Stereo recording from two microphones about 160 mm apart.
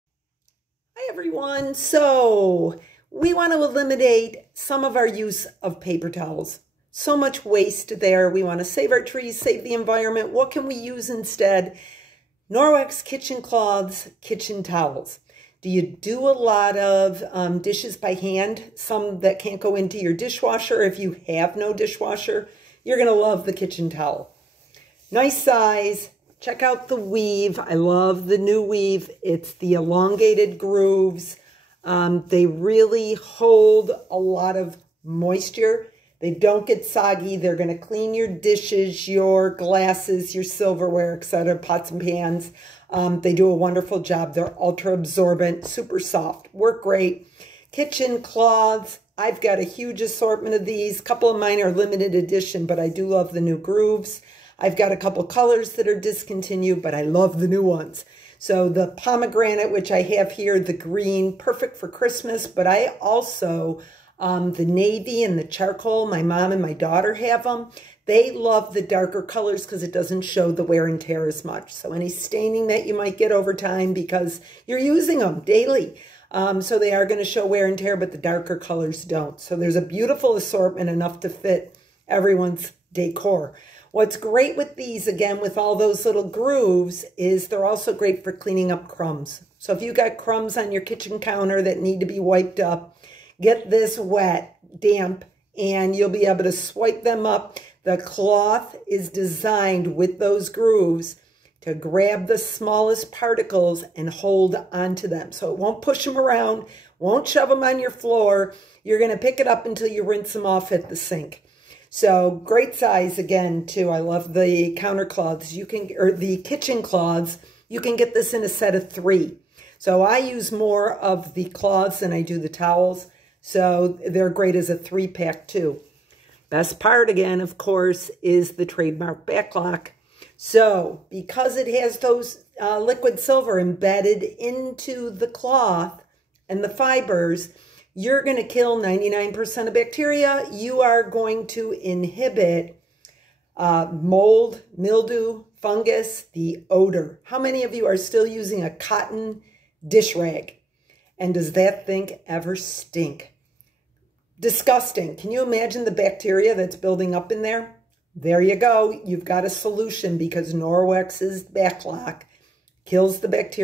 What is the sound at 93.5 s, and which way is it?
Speech, 30° left (ahead or behind).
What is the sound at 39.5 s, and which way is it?
A woman's voice, 30° left (ahead or behind).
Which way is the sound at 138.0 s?
30° left (ahead or behind).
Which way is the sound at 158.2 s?
50° right (ahead or behind).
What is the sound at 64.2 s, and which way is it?
A woman's voice, 30° left (ahead or behind).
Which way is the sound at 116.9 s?
30° left (ahead or behind).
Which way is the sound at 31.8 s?
35° left (ahead or behind).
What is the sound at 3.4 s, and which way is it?
Speech, 25° left (ahead or behind).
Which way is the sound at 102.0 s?
25° left (ahead or behind).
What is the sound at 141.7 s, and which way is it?
Speech, 50° right (ahead or behind).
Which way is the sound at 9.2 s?
30° left (ahead or behind).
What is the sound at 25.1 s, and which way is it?
A woman's voice, 30° left (ahead or behind).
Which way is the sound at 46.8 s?
25° left (ahead or behind).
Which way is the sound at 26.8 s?
35° left (ahead or behind).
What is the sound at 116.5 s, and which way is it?
Speech, 30° left (ahead or behind).